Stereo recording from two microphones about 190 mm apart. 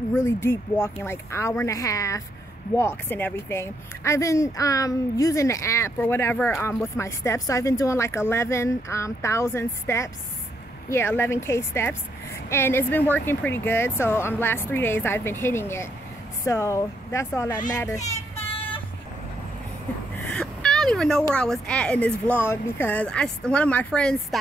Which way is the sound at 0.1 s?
15° left (ahead or behind).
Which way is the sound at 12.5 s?
10° left (ahead or behind).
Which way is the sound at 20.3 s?
5° left (ahead or behind).